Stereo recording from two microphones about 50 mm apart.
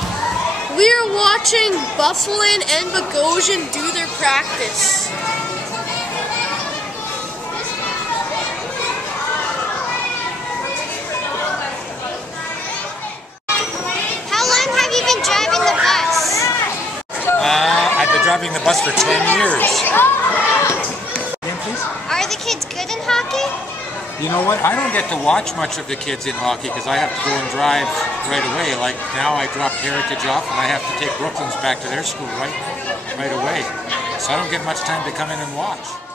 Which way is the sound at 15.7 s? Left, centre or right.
Centre.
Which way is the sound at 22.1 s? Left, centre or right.
Centre.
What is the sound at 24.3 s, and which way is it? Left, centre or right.
A man's voice, left.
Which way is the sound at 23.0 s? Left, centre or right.
Centre.